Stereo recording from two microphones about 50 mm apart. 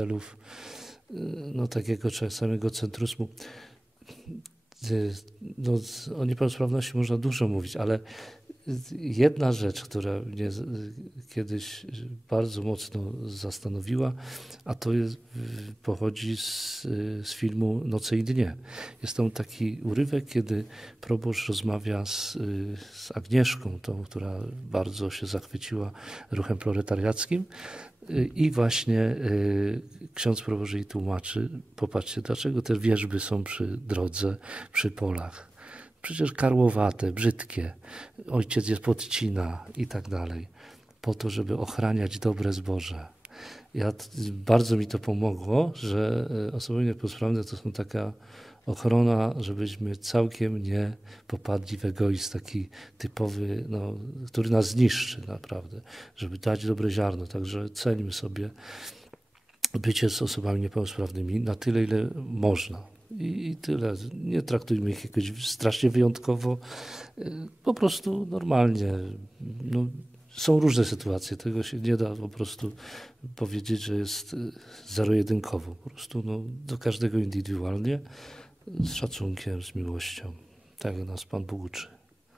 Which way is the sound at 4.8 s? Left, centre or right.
Centre.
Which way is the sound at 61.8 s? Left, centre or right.
Centre.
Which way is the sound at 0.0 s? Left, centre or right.
Centre.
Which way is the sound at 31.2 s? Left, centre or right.
Right.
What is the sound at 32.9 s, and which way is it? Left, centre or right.
Speech, right.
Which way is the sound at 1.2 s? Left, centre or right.
Centre.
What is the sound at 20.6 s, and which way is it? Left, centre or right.
Speech, centre.